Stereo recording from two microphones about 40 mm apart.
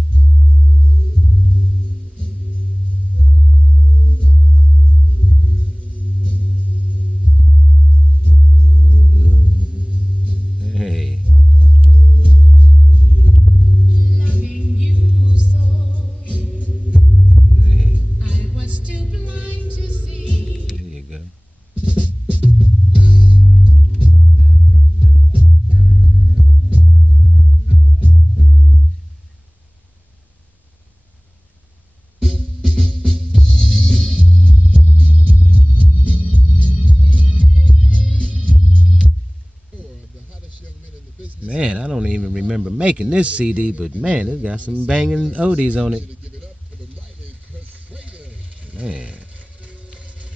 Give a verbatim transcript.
Man, I don't even remember making this C D, but man, it's got some banging oldies on it. Man.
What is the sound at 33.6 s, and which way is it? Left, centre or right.
Music, centre.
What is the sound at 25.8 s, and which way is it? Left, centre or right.
Music, left.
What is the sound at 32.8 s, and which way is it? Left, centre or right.
Music, left.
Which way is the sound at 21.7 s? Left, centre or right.
Right.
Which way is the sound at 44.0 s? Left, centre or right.
Right.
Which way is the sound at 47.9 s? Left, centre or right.
Right.